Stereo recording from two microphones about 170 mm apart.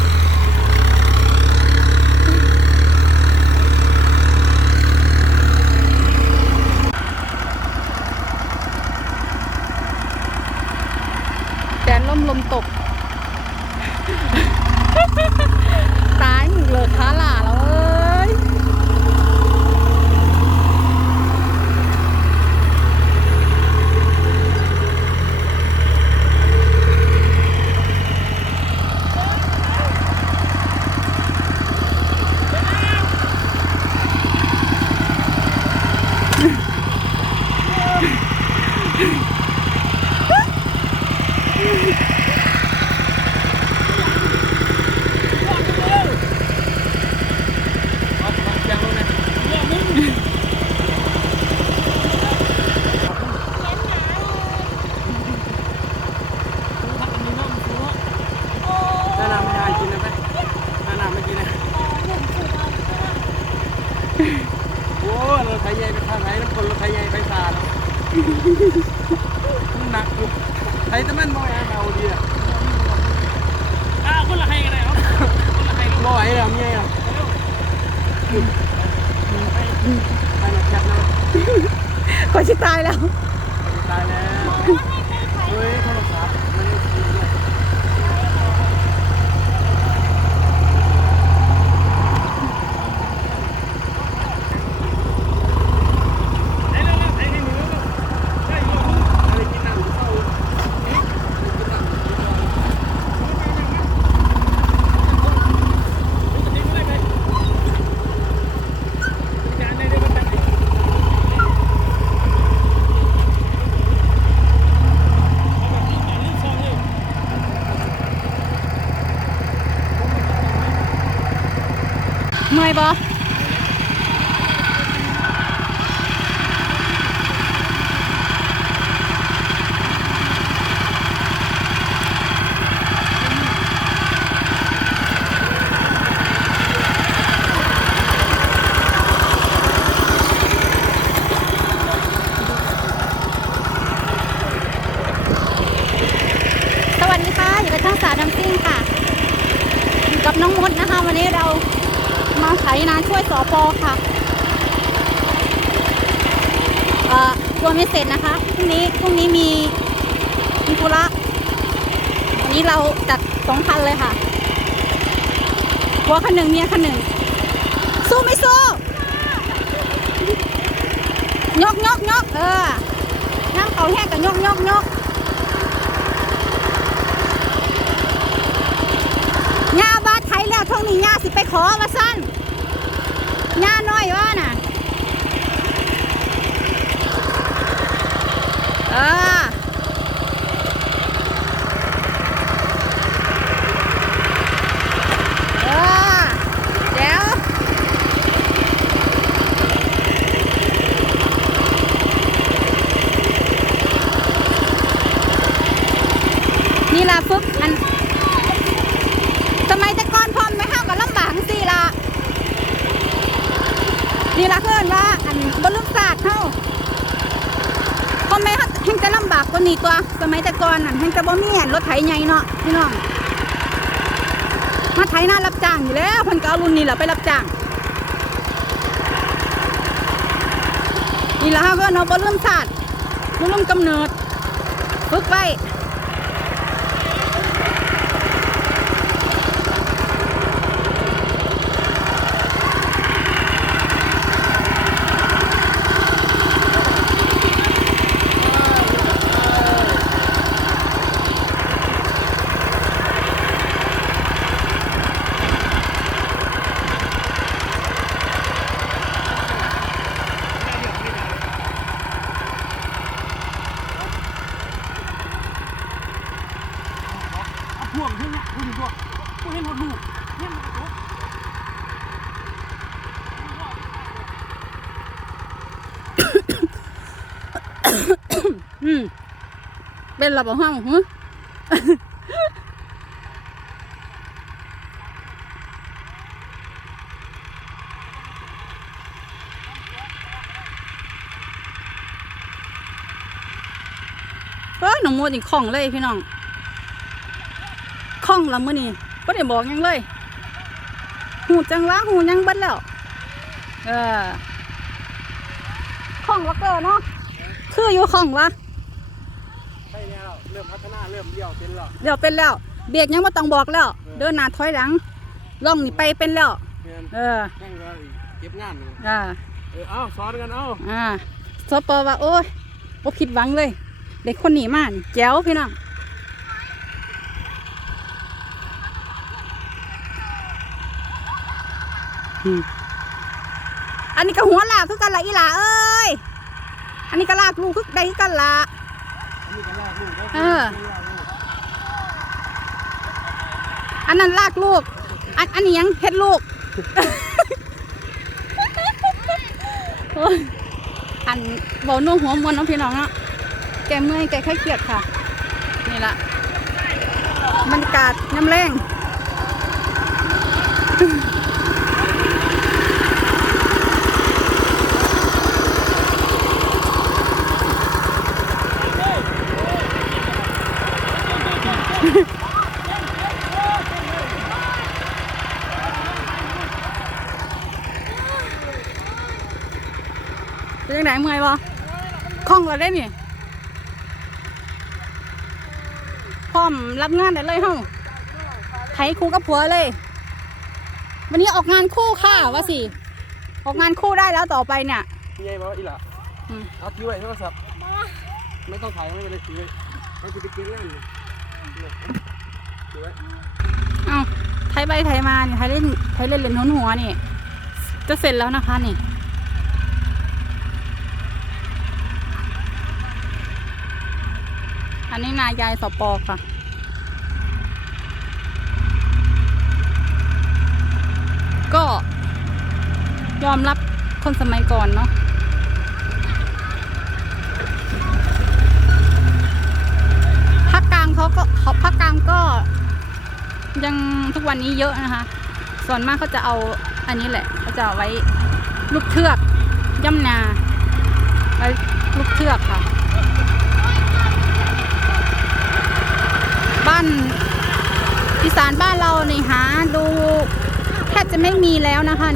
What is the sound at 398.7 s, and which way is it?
Speech, 35° right (ahead or behind).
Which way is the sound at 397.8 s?
80° right.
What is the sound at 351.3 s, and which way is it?
Speech, centre (ahead or behind).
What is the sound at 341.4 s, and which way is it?
Vehicle, 30° left (ahead or behind).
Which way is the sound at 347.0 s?
10° left (ahead or behind).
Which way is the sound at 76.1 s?
Centre (ahead or behind).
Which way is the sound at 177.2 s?
25° right (ahead or behind).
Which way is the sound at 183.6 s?
5° left (ahead or behind).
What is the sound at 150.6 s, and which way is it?
Vehicle, centre (ahead or behind).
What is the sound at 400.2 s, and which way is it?
Speech, 15° left (ahead or behind).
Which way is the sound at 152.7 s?
Centre (ahead or behind).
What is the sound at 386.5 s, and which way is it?
Speech, 15° right (ahead or behind).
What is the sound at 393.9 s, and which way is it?
Speech, 10° right (ahead or behind).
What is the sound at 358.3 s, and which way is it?
Speech, 10° left (ahead or behind).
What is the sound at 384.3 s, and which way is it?
Vehicle, 90° left.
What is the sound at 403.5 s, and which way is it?
Vehicle, 85° right.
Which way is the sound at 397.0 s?
15° left (ahead or behind).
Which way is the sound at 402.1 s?
65° right (ahead or behind).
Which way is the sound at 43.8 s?
90° right.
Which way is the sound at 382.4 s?
15° right (ahead or behind).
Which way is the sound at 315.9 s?
10° left (ahead or behind).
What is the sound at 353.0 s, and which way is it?
Jackhammer, 90° left.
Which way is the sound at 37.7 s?
40° right (ahead or behind).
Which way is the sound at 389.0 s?
10° right (ahead or behind).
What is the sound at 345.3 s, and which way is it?
Speech, centre (ahead or behind).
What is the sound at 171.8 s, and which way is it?
Vehicle, 5° left (ahead or behind).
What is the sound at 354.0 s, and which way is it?
Speech, 70° left (ahead or behind).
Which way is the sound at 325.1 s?
10° left (ahead or behind).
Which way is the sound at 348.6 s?
25° right (ahead or behind).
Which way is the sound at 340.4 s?
Centre (ahead or behind).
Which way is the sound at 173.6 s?
5° right (ahead or behind).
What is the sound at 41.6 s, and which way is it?
Vehicle, 45° right (ahead or behind).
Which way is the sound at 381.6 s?
75° left (ahead or behind).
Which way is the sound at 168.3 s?
35° left (ahead or behind).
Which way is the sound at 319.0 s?
10° left (ahead or behind).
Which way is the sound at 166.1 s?
Centre (ahead or behind).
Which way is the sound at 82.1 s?
5° right (ahead or behind).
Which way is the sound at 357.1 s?
50° left (ahead or behind).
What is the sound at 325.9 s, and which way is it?
Vehicle, 90° left.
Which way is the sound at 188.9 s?
5° left (ahead or behind).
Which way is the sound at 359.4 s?
20° right (ahead or behind).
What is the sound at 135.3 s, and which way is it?
Vehicle, 10° right (ahead or behind).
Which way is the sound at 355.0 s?
90° left.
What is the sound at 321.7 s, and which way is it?
Speech, 20° right (ahead or behind).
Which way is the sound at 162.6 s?
Centre (ahead or behind).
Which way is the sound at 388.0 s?
70° left (ahead or behind).